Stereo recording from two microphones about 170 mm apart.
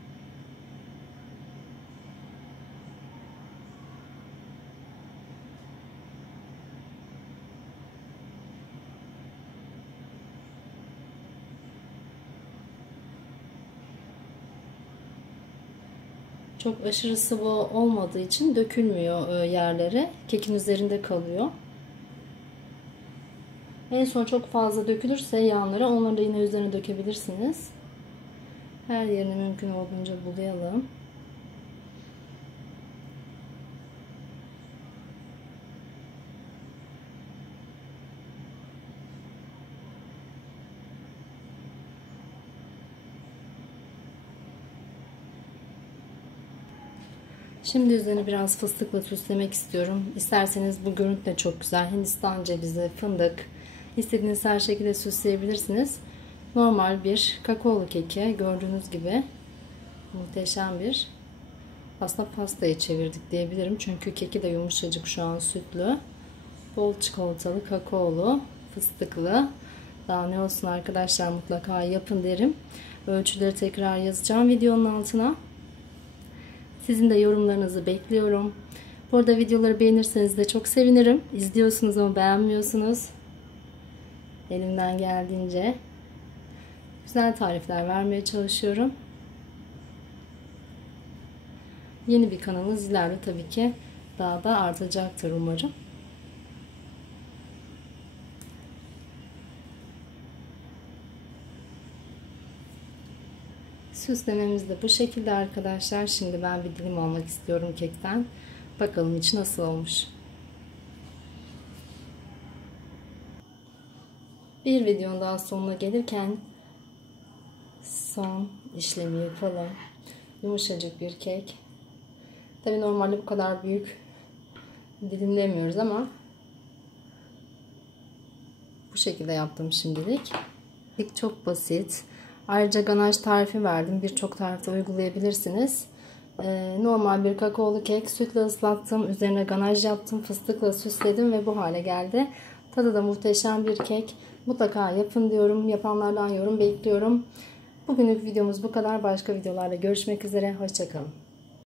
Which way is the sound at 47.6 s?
40° left (ahead or behind).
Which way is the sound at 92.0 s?
45° left (ahead or behind).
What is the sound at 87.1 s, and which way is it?
A woman's voice, 45° left (ahead or behind).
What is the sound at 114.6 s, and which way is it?
A woman's voice, 35° left (ahead or behind).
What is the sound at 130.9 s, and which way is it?
A woman's voice, 15° left (ahead or behind).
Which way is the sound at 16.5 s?
45° left (ahead or behind).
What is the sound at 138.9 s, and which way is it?
A woman's voice, 10° left (ahead or behind).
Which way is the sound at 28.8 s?
45° left (ahead or behind).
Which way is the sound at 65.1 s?
50° left (ahead or behind).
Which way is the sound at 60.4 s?
50° left (ahead or behind).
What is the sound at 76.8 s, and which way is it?
A woman's voice, 45° left (ahead or behind).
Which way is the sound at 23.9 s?
30° left (ahead or behind).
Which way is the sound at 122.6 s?
30° left (ahead or behind).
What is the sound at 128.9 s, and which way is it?
Speech, 20° left (ahead or behind).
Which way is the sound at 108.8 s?
50° left (ahead or behind).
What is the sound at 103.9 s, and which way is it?
A woman's voice, 45° left (ahead or behind).